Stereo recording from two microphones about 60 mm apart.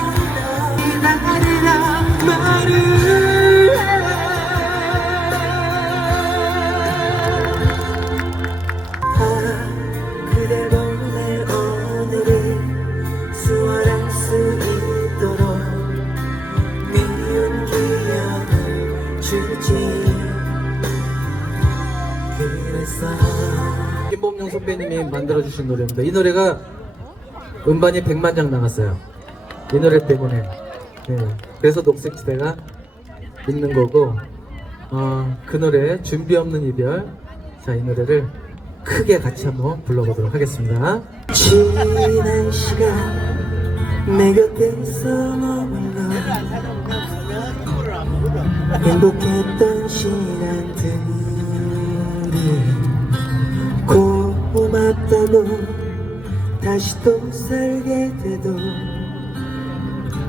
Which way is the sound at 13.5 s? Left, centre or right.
Right.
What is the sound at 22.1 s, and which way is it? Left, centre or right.
Music, right.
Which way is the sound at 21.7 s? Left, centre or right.
Right.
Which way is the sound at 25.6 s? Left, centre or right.
Centre.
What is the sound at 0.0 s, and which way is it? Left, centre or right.
Music, right.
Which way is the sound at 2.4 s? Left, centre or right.
Right.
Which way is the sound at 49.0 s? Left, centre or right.
Right.